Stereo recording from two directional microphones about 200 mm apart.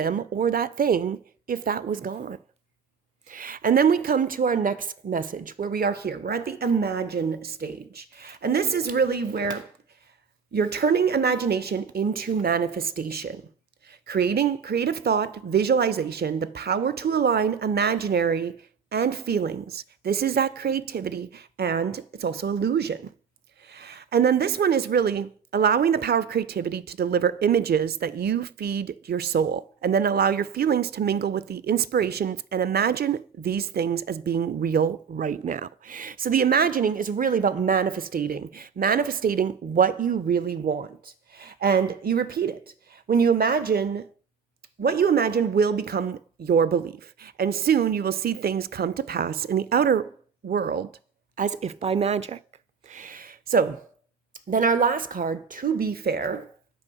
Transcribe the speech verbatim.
them or that thing if that was gone. And then we come to our next message where we are here. We're at the imagine stage. And this is really where you're turning imagination into manifestation. Creating creative thought, visualization, the power to align imaginary and feelings. This is that creativity, and it's also illusion. And then this one is really allowing the power of creativity to deliver images that you feed your soul, and then allow your feelings to mingle with the inspirations and imagine these things as being real right now. So the imagining is really about manifesting, manifesting what you really want. And you repeat it. When you imagine, what you imagine will become your belief. And soon you will see things come to pass in the outer world as if by magic. So then our last card, to be fair,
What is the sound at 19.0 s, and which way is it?
A woman's voice, 50° right (ahead or behind).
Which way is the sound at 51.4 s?
35° right (ahead or behind).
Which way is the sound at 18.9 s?
50° right (ahead or behind).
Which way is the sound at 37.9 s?
45° right (ahead or behind).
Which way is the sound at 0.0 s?
45° right (ahead or behind).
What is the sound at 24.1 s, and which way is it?
A woman's voice, 50° right (ahead or behind).